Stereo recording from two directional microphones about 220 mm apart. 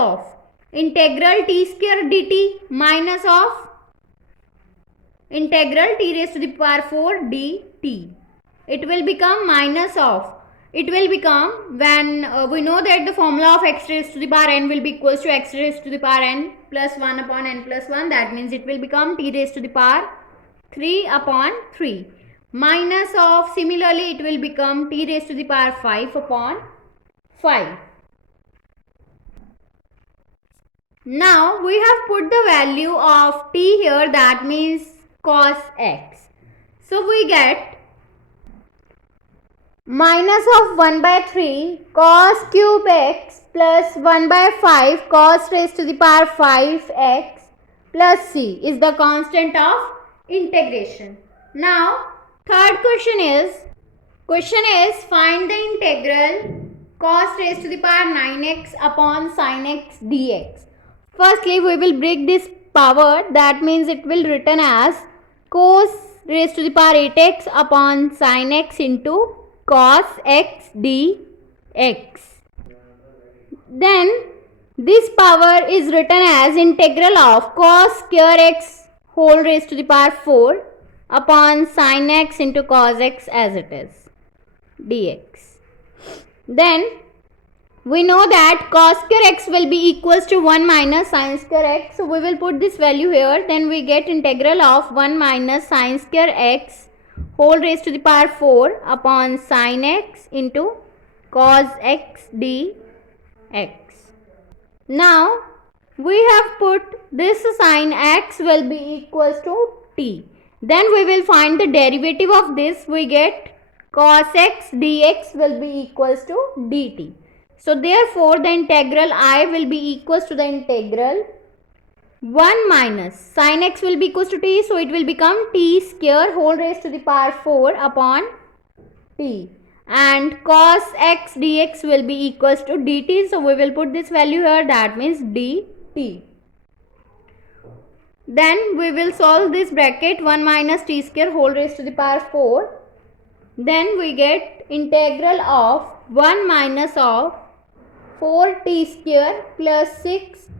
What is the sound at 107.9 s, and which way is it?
A child's voice, 30° left (ahead or behind).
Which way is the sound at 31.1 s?
35° left (ahead or behind).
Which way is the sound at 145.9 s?
30° left (ahead or behind).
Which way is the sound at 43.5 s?
10° left (ahead or behind).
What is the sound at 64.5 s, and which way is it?
A woman's voice, 25° left (ahead or behind).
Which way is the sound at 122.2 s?
25° left (ahead or behind).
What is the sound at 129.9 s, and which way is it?
A woman's voice, 25° left (ahead or behind).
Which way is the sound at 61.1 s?
25° left (ahead or behind).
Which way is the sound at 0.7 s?
35° left (ahead or behind).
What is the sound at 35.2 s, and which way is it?
A woman's voice, 30° left (ahead or behind).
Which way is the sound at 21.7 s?
30° left (ahead or behind).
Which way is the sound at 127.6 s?
25° left (ahead or behind).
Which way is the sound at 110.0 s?
25° left (ahead or behind).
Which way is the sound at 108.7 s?
15° left (ahead or behind).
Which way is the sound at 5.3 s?
35° left (ahead or behind).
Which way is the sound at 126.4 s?
15° left (ahead or behind).